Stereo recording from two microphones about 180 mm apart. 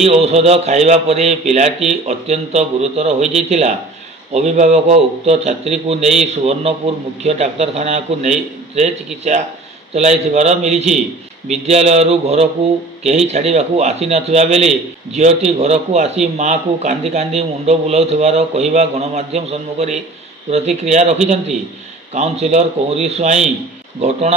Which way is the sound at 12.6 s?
35° right (ahead or behind).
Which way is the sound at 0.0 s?
35° right (ahead or behind).